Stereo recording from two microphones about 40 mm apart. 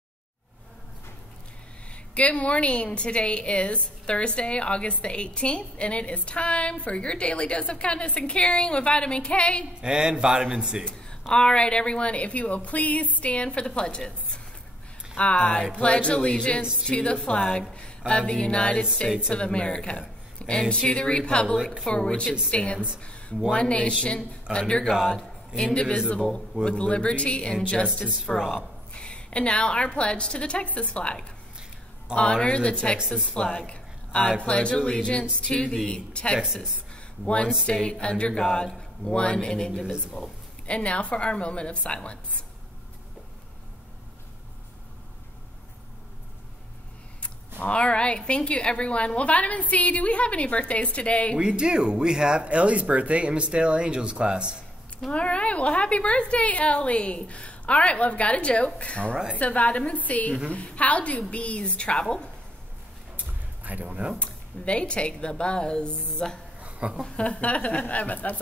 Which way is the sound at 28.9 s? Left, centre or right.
Left.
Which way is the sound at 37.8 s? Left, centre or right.
Left.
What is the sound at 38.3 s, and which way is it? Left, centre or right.
A man's voice, centre.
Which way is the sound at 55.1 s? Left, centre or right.
Left.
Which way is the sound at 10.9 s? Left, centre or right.
Left.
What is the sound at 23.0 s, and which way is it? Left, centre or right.
A woman's voice, left.